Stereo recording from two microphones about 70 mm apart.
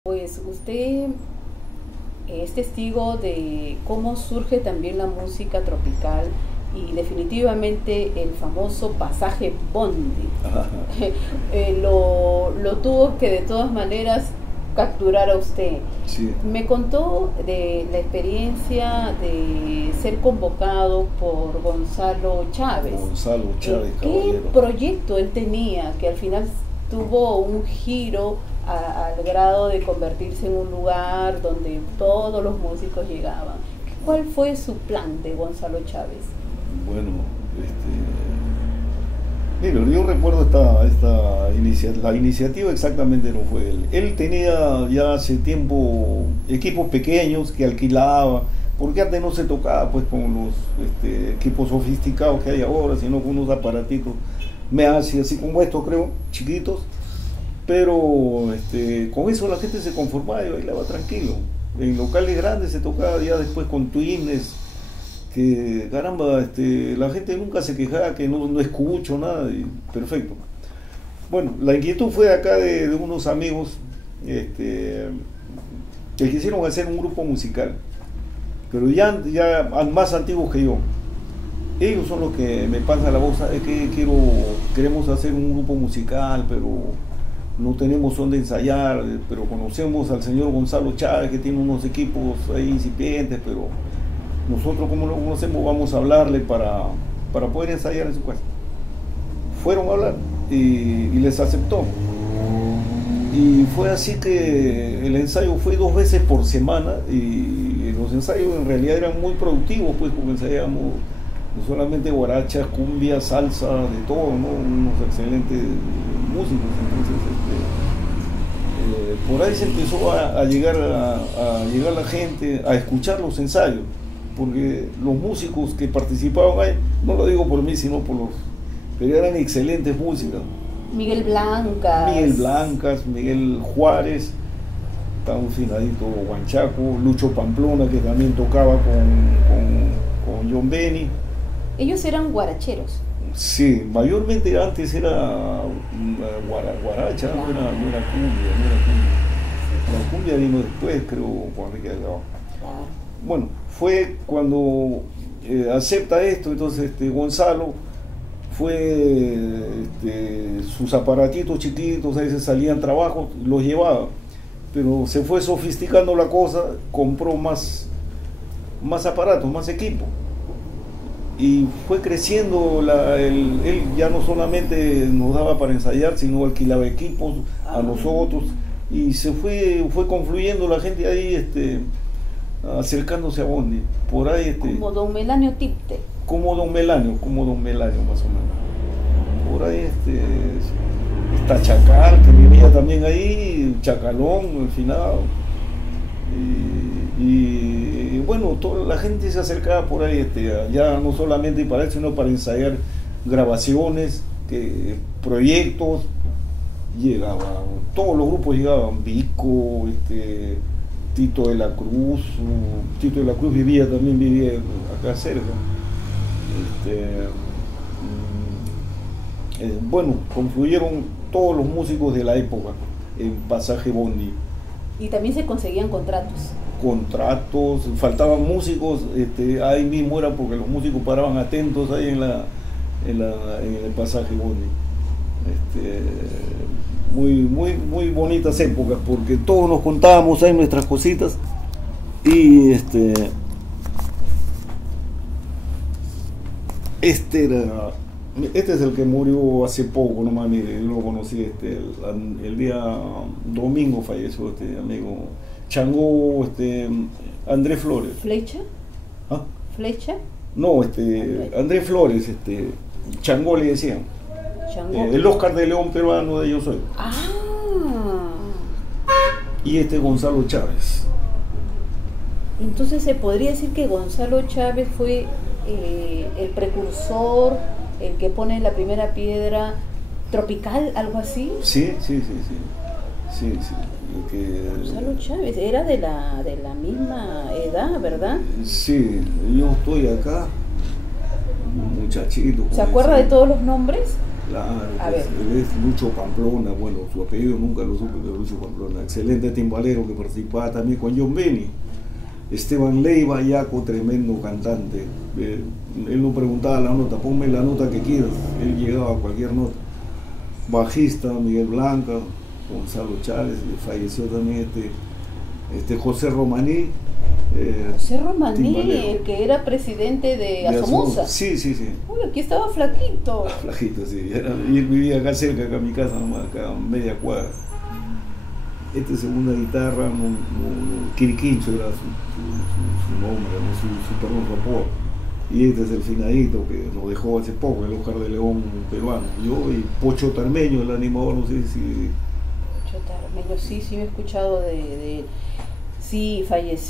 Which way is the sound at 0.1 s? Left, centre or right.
Centre.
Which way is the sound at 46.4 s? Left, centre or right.
Centre.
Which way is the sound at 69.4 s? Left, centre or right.
Centre.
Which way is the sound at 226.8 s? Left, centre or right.
Centre.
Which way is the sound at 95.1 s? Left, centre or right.
Centre.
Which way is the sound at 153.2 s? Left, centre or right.
Centre.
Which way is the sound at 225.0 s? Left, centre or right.
Centre.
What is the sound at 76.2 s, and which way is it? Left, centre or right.
Speech, centre.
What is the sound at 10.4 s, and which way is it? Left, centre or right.
A man's voice, centre.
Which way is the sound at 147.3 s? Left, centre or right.
Centre.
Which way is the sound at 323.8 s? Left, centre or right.
Centre.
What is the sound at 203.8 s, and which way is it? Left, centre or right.
A man's voice, centre.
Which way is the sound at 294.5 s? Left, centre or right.
Centre.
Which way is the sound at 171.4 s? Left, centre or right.
Centre.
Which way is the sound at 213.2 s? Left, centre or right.
Centre.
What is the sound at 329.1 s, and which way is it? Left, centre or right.
A man's voice, centre.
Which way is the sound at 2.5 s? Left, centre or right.
Centre.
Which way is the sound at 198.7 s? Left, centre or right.
Centre.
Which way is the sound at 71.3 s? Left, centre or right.
Centre.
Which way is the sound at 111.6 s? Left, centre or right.
Centre.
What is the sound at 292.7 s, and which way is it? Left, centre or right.
A woman's voice, centre.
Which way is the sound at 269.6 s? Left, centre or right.
Centre.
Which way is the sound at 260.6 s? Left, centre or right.
Centre.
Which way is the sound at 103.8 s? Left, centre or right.
Centre.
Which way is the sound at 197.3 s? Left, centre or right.
Centre.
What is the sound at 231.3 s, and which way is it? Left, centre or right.
Speech, centre.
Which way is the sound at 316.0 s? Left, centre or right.
Centre.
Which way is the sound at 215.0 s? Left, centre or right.
Centre.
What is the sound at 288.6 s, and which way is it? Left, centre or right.
Speech, centre.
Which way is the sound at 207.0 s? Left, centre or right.
Centre.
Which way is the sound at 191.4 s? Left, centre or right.
Centre.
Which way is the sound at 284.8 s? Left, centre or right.
Centre.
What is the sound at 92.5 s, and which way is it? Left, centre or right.
Speech, centre.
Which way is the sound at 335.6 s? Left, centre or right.
Centre.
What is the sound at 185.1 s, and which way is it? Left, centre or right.
A woman's voice, centre.